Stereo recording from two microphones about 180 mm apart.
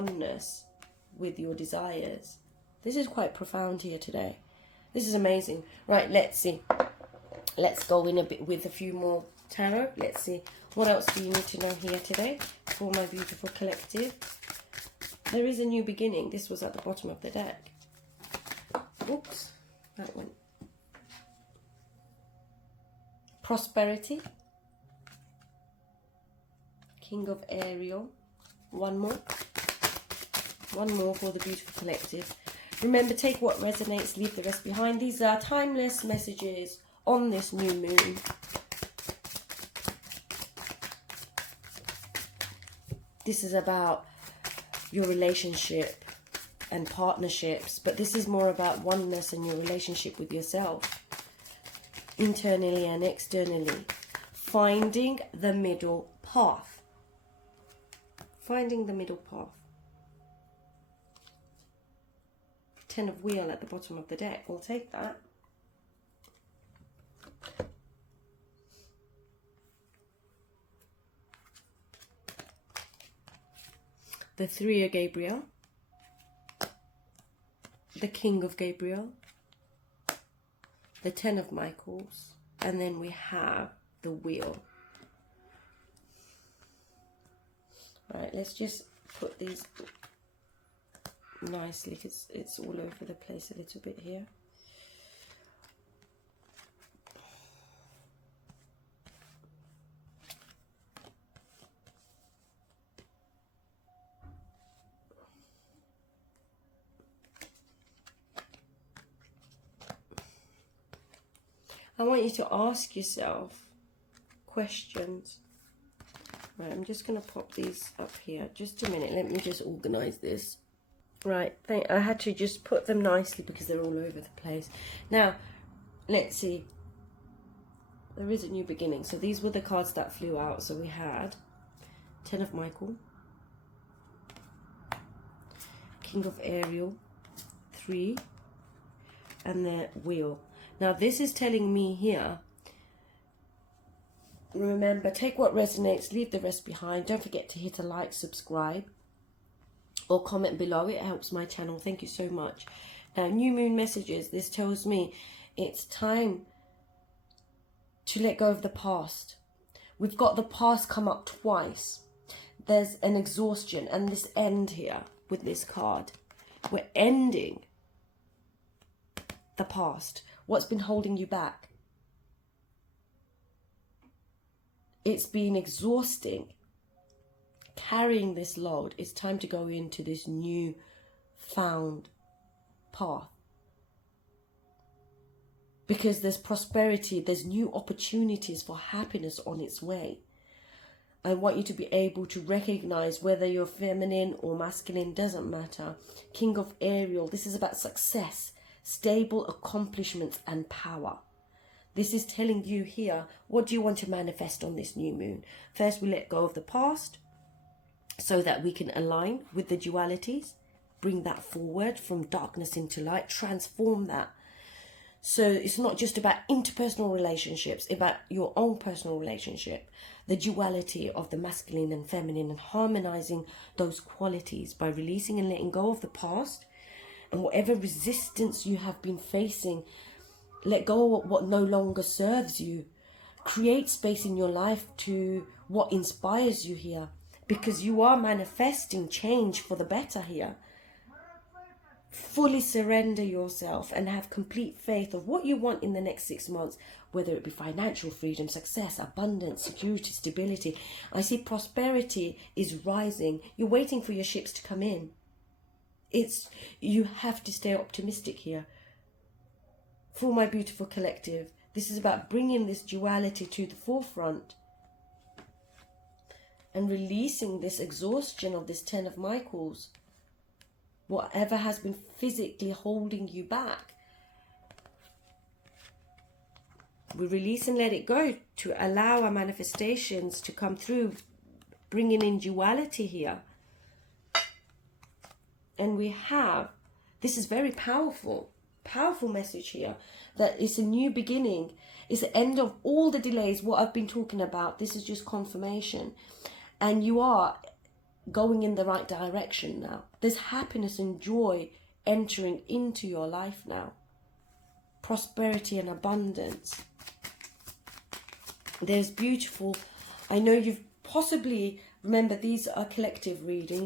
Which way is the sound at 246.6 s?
40° left (ahead or behind).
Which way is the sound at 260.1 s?
35° left (ahead or behind).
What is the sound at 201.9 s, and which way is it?
Speech, 30° left (ahead or behind).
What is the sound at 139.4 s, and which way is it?
Speech, 40° left (ahead or behind).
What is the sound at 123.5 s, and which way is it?
Speech, 40° left (ahead or behind).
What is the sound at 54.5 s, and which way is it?
Speech, 35° left (ahead or behind).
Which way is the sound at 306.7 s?
15° left (ahead or behind).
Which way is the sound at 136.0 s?
40° left (ahead or behind).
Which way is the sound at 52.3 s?
35° left (ahead or behind).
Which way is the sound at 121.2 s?
10° left (ahead or behind).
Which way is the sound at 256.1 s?
40° left (ahead or behind).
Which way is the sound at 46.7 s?
35° left (ahead or behind).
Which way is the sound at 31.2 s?
15° left (ahead or behind).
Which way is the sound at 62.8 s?
45° left (ahead or behind).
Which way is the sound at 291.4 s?
30° left (ahead or behind).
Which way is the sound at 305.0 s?
30° left (ahead or behind).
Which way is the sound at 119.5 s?
50° left (ahead or behind).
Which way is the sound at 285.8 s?
35° left (ahead or behind).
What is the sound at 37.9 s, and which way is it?
Shuffling cards, 15° left (ahead or behind).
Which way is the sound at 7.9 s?
30° left (ahead or behind).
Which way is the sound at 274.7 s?
10° right (ahead or behind).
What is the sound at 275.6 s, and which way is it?
Shuffling cards, 10° right (ahead or behind).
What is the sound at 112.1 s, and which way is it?
Speech, 40° left (ahead or behind).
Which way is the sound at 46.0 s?
15° left (ahead or behind).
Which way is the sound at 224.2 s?
35° left (ahead or behind).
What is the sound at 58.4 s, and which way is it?
Speech, 45° left (ahead or behind).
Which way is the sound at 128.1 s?
30° left (ahead or behind).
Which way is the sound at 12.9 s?
15° left (ahead or behind).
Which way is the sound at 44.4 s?
15° left (ahead or behind).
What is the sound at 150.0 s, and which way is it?
Speech, 25° left (ahead or behind).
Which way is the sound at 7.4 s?
30° left (ahead or behind).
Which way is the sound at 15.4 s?
35° left (ahead or behind).